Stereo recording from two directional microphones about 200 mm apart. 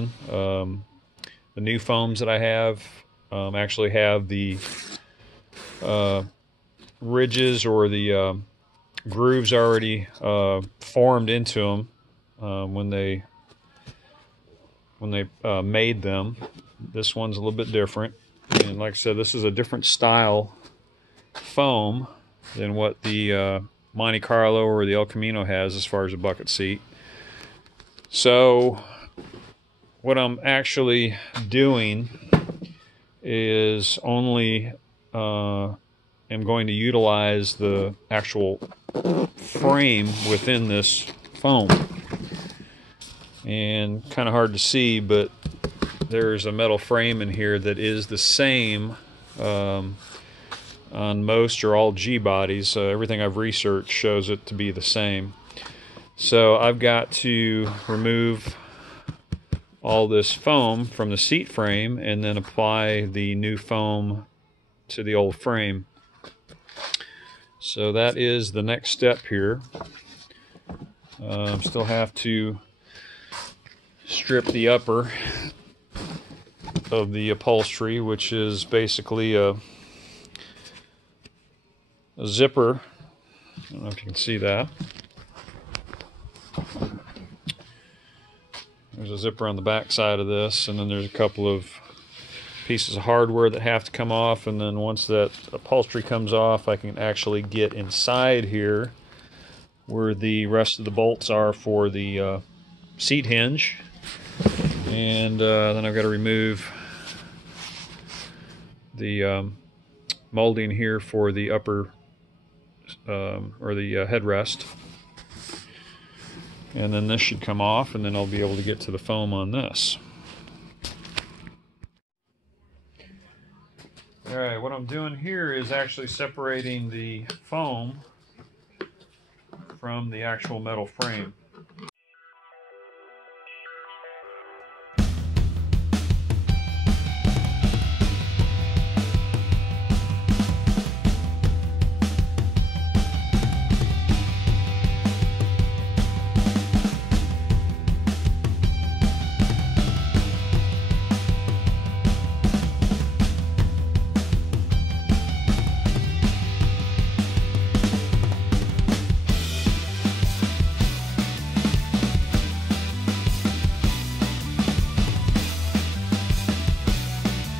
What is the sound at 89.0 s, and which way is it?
Speech, centre (ahead or behind).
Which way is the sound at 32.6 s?
Centre (ahead or behind).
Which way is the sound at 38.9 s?
30° left (ahead or behind).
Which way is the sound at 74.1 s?
5° right (ahead or behind).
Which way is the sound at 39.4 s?
10° left (ahead or behind).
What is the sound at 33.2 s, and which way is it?
Speech, 5° left (ahead or behind).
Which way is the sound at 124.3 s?
15° left (ahead or behind).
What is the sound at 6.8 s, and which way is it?
Speech, 5° left (ahead or behind).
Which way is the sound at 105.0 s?
35° left (ahead or behind).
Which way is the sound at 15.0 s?
5° left (ahead or behind).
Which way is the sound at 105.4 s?
15° left (ahead or behind).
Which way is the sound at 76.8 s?
Centre (ahead or behind).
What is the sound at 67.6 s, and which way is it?
Speech, 5° right (ahead or behind).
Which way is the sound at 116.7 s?
15° left (ahead or behind).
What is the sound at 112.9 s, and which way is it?
Speech, 5° right (ahead or behind).